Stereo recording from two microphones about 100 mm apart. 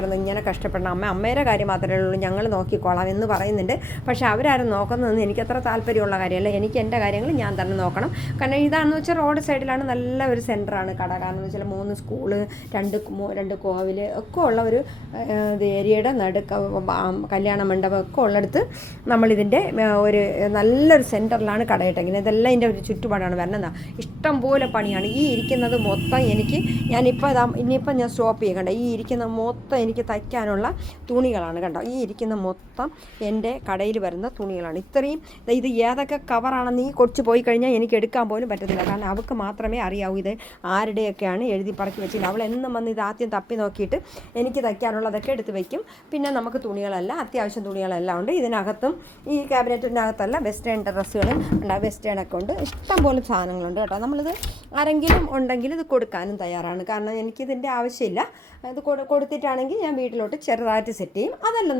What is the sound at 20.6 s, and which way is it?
A woman's voice, 30° left (ahead or behind).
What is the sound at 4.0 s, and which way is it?
Speech, 10° left (ahead or behind).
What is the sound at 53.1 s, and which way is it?
A woman's voice, 65° right (ahead or behind).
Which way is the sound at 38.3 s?
25° left (ahead or behind).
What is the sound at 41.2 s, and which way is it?
Speech, 10° left (ahead or behind).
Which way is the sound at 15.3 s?
50° left (ahead or behind).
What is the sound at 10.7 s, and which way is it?
A woman's voice, 25° left (ahead or behind).